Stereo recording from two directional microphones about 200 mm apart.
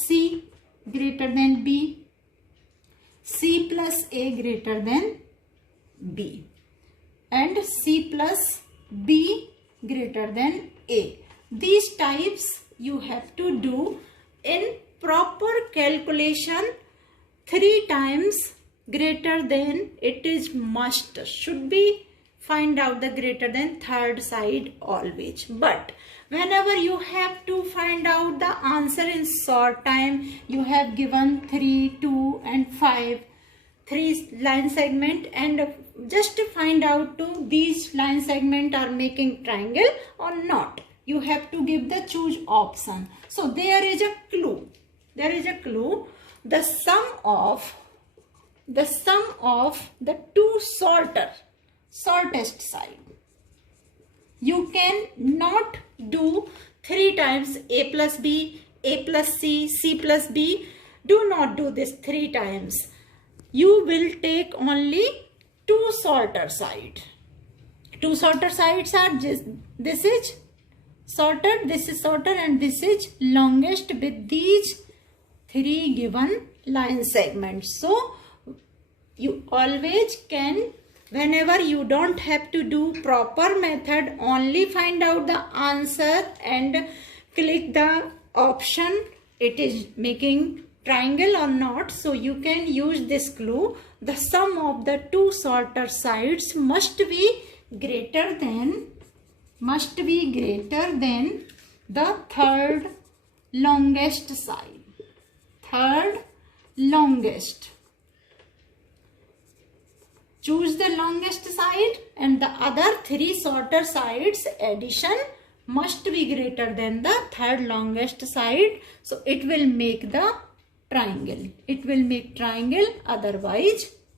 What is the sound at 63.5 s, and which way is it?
A woman's voice, 55° right (ahead or behind).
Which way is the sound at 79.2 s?
60° right (ahead or behind).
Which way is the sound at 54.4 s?
45° right (ahead or behind).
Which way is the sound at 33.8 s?
65° right (ahead or behind).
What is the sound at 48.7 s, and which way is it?
A woman's voice, 60° right (ahead or behind).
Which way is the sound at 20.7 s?
65° right (ahead or behind).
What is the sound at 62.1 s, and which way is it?
A woman's voice, 65° right (ahead or behind).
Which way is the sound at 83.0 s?
60° right (ahead or behind).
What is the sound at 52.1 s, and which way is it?
A woman's voice, 45° right (ahead or behind).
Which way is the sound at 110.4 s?
45° right (ahead or behind).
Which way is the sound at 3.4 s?
45° right (ahead or behind).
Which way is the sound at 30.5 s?
50° right (ahead or behind).